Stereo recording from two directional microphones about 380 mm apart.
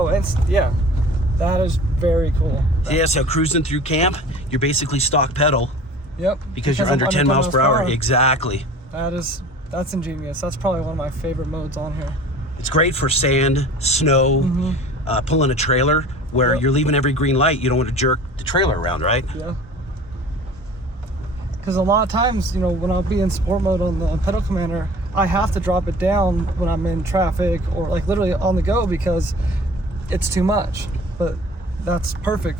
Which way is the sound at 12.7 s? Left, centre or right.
Centre.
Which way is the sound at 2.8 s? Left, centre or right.
Centre.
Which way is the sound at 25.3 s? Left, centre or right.
Centre.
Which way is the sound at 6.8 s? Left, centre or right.
Centre.